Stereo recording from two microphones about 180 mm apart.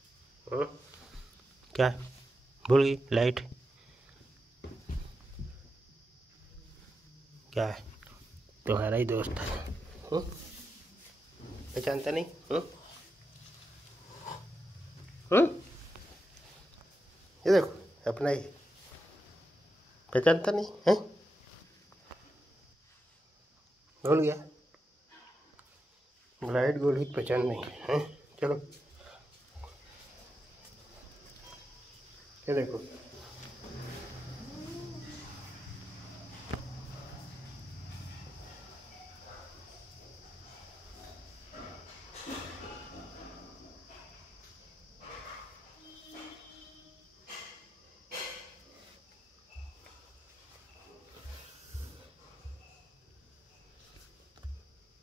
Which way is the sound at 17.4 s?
Centre (ahead or behind).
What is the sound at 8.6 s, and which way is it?
Speech, 10° right (ahead or behind).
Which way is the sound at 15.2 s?
15° left (ahead or behind).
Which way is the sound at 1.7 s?
Centre (ahead or behind).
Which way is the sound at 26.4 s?
5° right (ahead or behind).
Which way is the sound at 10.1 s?
20° right (ahead or behind).